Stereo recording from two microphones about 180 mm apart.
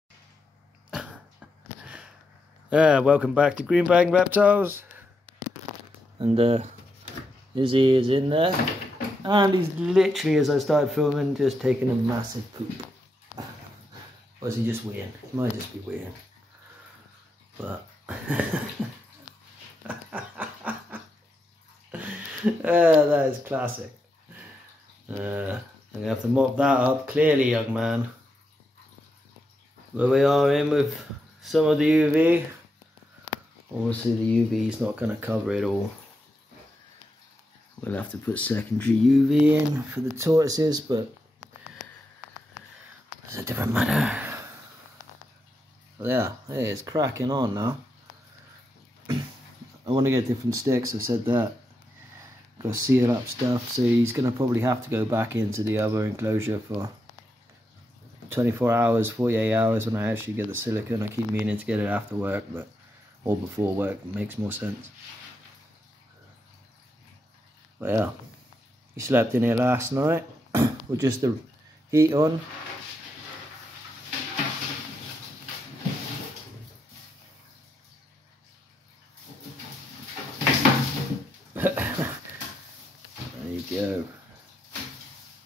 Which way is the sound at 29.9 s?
5° right (ahead or behind).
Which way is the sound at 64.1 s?
10° right (ahead or behind).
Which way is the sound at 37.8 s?
10° left (ahead or behind).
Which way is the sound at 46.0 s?
15° right (ahead or behind).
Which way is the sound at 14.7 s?
10° right (ahead or behind).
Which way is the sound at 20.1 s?
10° right (ahead or behind).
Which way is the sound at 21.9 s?
5° right (ahead or behind).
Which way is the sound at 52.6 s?
15° right (ahead or behind).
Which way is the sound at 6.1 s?
35° right (ahead or behind).